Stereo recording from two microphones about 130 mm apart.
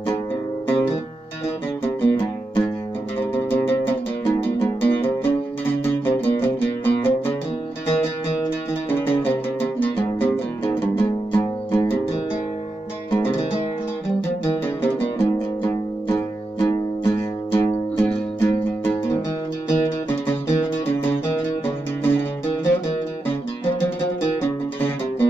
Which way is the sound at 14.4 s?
15° left (ahead or behind).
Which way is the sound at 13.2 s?
45° left (ahead or behind).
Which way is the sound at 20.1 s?
15° left (ahead or behind).